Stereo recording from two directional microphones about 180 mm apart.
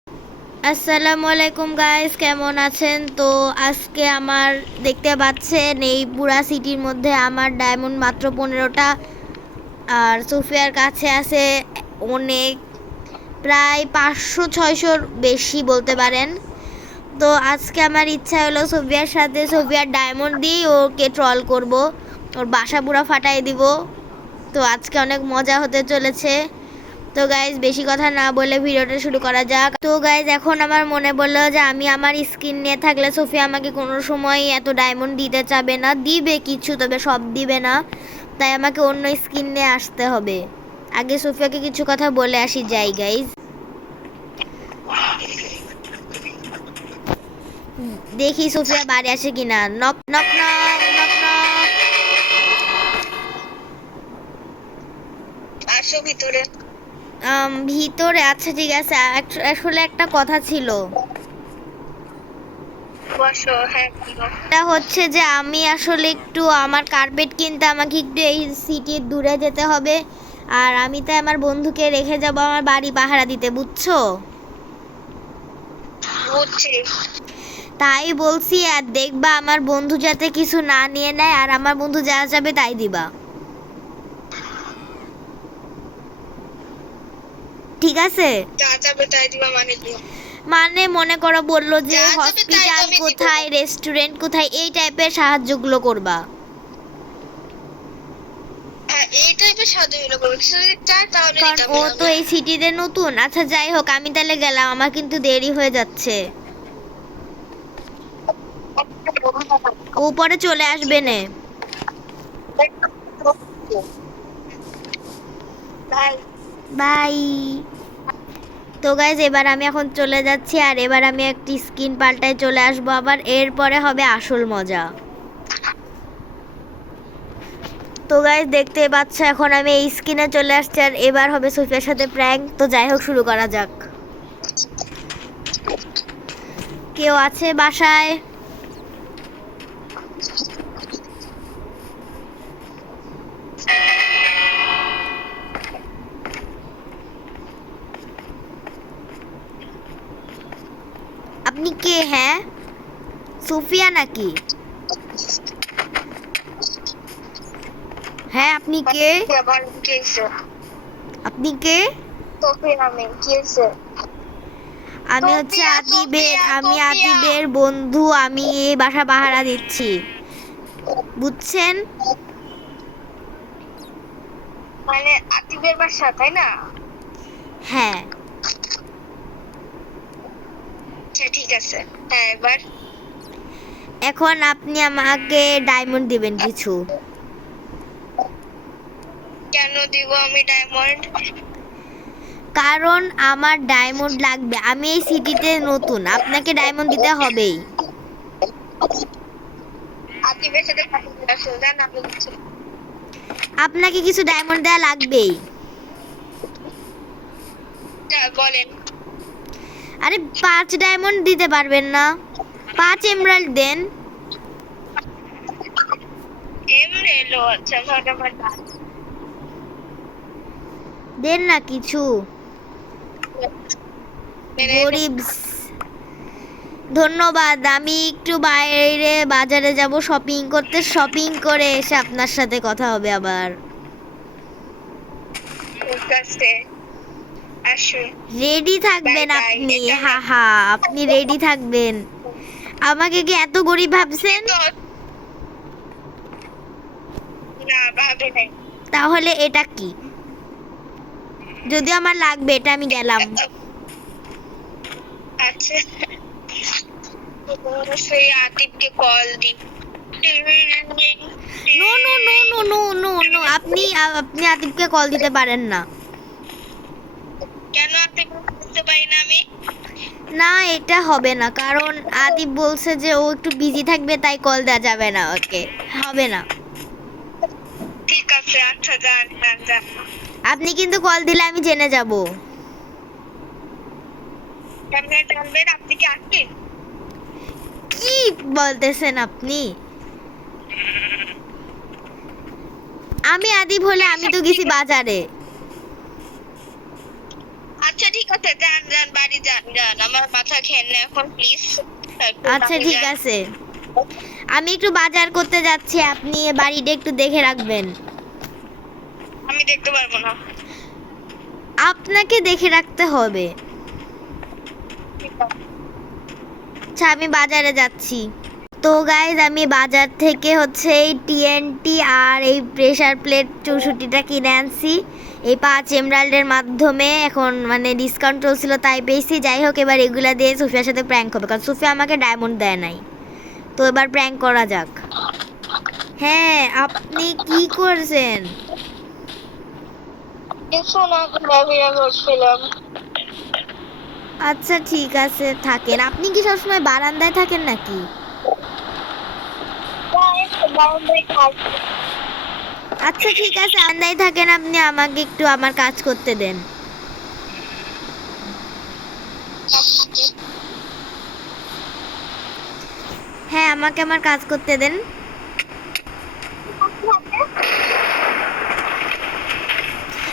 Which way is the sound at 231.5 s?
Centre (ahead or behind).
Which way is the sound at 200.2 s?
55° left (ahead or behind).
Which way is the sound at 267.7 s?
55° left (ahead or behind).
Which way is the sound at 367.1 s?
55° left (ahead or behind).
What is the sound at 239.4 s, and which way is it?
A woman's voice, 55° left (ahead or behind).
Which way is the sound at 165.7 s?
50° left (ahead or behind).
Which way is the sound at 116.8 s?
5° left (ahead or behind).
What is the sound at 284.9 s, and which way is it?
A woman's voice, 55° left (ahead or behind).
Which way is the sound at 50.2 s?
55° left (ahead or behind).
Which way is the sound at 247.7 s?
55° left (ahead or behind).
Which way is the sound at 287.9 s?
Centre (ahead or behind).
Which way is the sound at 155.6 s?
55° left (ahead or behind).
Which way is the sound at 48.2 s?
Centre (ahead or behind).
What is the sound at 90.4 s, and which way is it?
A child's voice, centre (ahead or behind).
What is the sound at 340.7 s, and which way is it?
A woman's voice, 40° left (ahead or behind).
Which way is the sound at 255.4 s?
50° left (ahead or behind).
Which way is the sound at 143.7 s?
55° left (ahead or behind).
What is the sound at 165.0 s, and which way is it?
Speech, centre (ahead or behind).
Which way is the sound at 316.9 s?
Centre (ahead or behind).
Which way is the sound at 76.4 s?
55° left (ahead or behind).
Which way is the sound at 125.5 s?
55° left (ahead or behind).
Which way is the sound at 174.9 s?
55° left (ahead or behind).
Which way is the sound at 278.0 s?
55° left (ahead or behind).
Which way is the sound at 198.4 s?
55° left (ahead or behind).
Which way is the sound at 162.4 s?
55° left (ahead or behind).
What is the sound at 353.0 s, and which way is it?
A woman's voice, 15° right (ahead or behind).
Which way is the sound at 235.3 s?
55° left (ahead or behind).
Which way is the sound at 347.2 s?
15° right (ahead or behind).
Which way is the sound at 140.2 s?
55° left (ahead or behind).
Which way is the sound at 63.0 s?
55° left (ahead or behind).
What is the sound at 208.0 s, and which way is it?
Vehicle, 50° left (ahead or behind).